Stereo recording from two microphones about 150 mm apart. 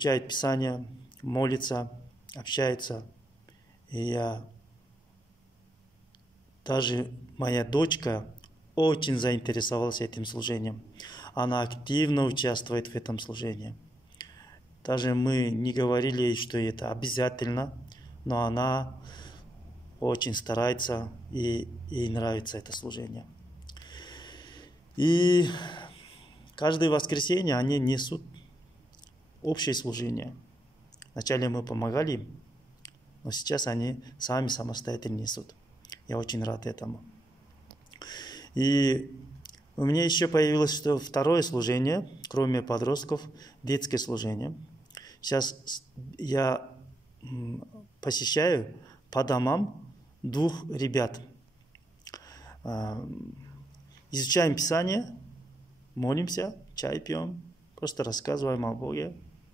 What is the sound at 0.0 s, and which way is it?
A man's voice, 30° left (ahead or behind).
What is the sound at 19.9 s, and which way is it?
Speech, 30° left (ahead or behind).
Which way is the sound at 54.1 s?
25° left (ahead or behind).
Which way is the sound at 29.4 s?
30° left (ahead or behind).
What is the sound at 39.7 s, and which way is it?
Speech, 25° left (ahead or behind).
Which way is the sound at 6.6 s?
30° left (ahead or behind).